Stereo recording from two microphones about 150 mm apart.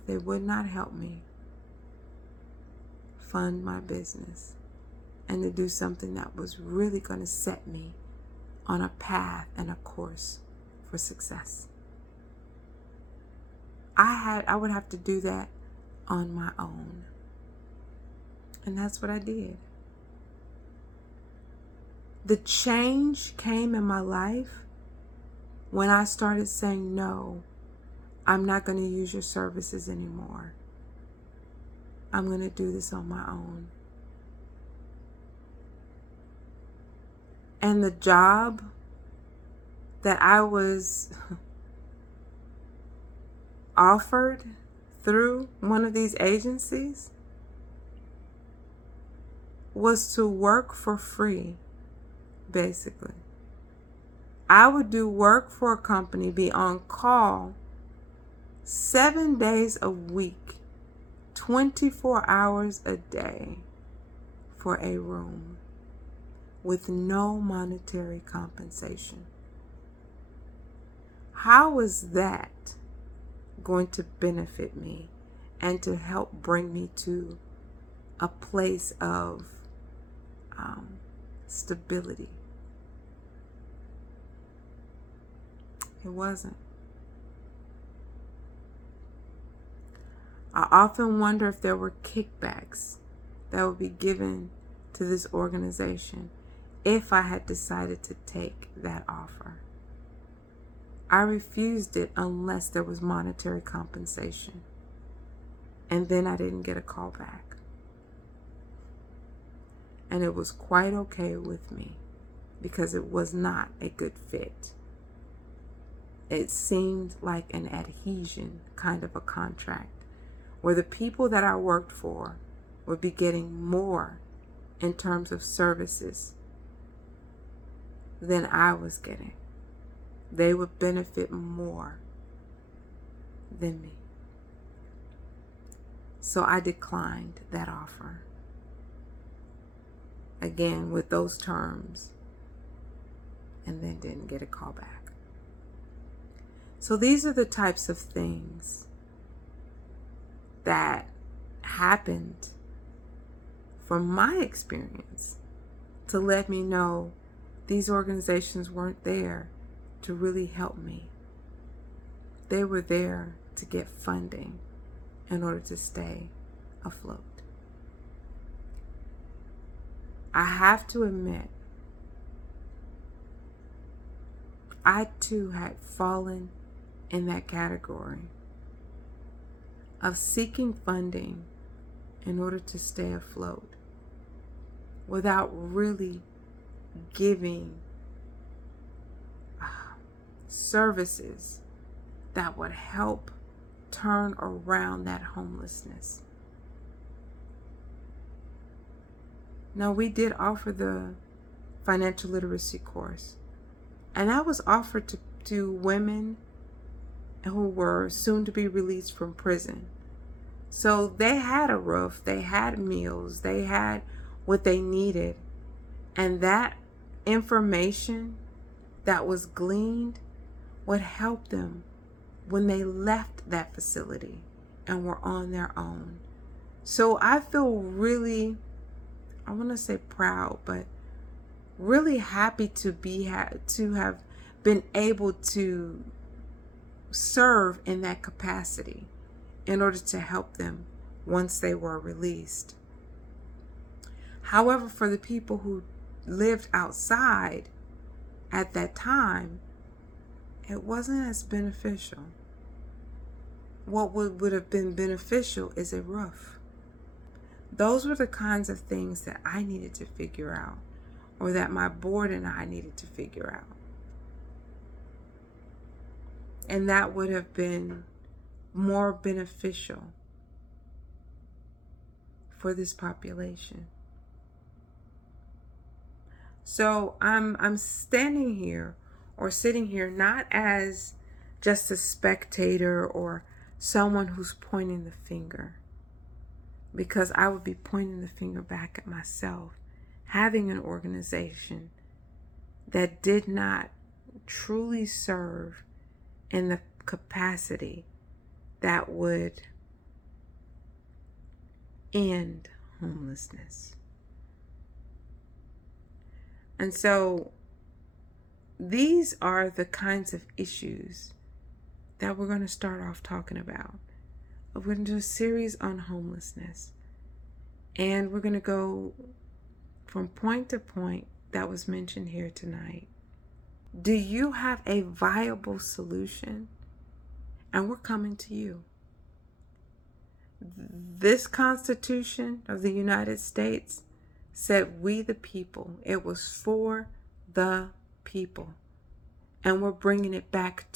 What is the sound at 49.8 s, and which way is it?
A woman's voice, 15° left (ahead or behind).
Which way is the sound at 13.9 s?
15° left (ahead or behind).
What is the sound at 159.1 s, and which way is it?
Speech, 10° left (ahead or behind).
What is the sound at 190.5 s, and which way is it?
Speech, 10° left (ahead or behind).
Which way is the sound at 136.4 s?
15° left (ahead or behind).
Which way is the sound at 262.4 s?
10° left (ahead or behind).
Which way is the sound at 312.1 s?
5° left (ahead or behind).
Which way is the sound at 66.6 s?
20° left (ahead or behind).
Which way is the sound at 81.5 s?
15° left (ahead or behind).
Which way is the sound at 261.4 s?
Centre (ahead or behind).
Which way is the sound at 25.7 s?
15° left (ahead or behind).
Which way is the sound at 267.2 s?
10° left (ahead or behind).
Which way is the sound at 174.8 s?
15° left (ahead or behind).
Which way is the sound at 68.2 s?
15° left (ahead or behind).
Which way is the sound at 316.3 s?
Centre (ahead or behind).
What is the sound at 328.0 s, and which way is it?
Speech, 5° left (ahead or behind).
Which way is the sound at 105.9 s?
15° left (ahead or behind).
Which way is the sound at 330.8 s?
10° left (ahead or behind).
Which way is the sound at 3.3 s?
15° left (ahead or behind).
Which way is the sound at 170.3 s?
10° left (ahead or behind).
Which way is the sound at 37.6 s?
15° left (ahead or behind).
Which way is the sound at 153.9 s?
15° left (ahead or behind).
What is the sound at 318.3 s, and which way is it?
A woman's voice, 15° left (ahead or behind).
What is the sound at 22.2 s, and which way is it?
Speech, 20° left (ahead or behind).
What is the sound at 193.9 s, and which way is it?
Speech, 15° left (ahead or behind).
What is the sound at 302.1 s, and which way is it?
A woman's voice, 10° left (ahead or behind).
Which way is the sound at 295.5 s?
10° left (ahead or behind).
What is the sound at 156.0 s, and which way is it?
A woman's voice, 15° left (ahead or behind).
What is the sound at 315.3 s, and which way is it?
Speech, 10° left (ahead or behind).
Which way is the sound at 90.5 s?
15° left (ahead or behind).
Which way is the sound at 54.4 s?
15° left (ahead or behind).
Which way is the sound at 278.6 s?
10° left (ahead or behind).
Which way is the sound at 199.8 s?
10° left (ahead or behind).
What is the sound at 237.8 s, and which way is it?
A woman's voice, 5° left (ahead or behind).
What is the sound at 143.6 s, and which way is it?
A woman's voice, 15° left (ahead or behind).